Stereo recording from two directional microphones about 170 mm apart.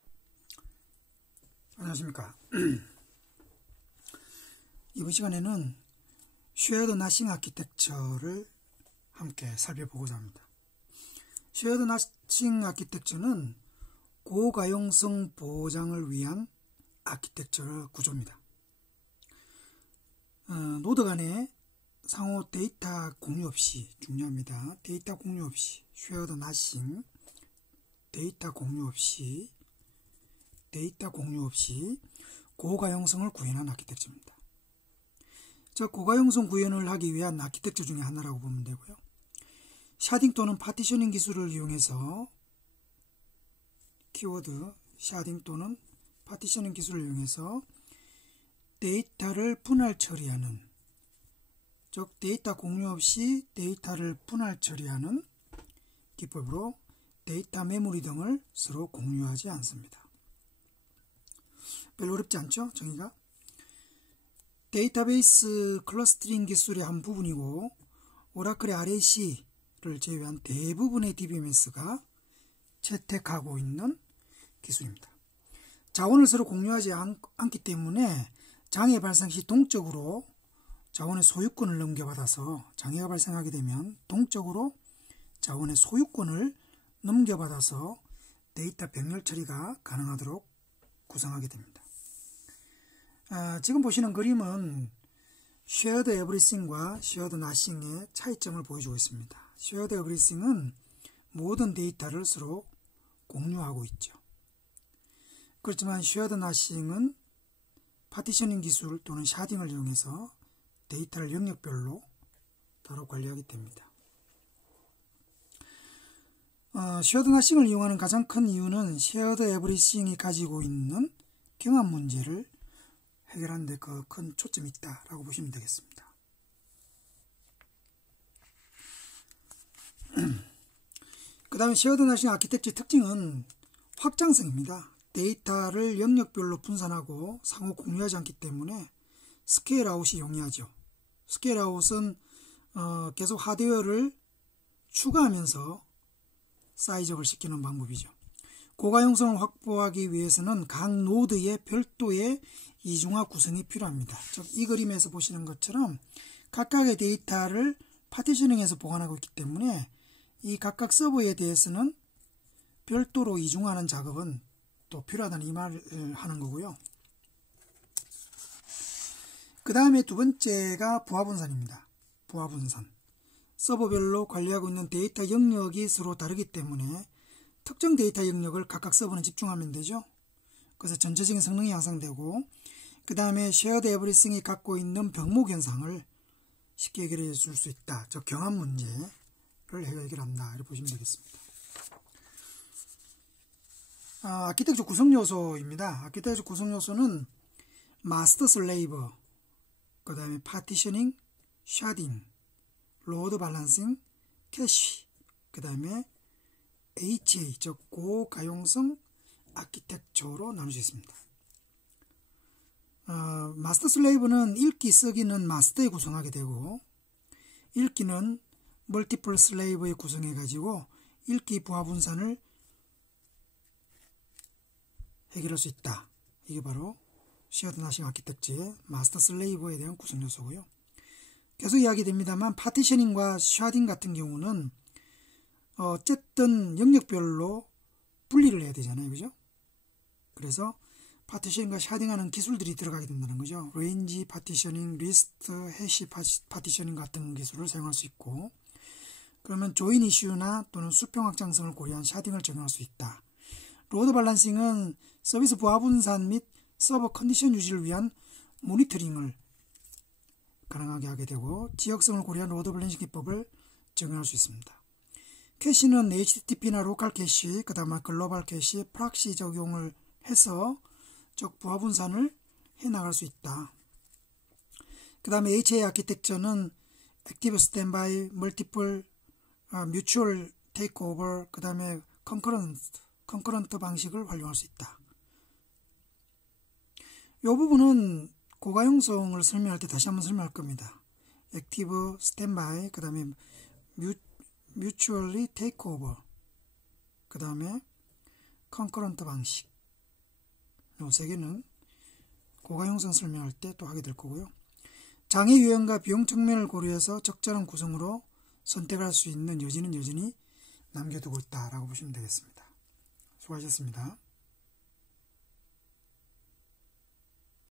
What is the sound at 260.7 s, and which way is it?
Speech, 30° left (ahead or behind).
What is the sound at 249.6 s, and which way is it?
Speech, 30° left (ahead or behind).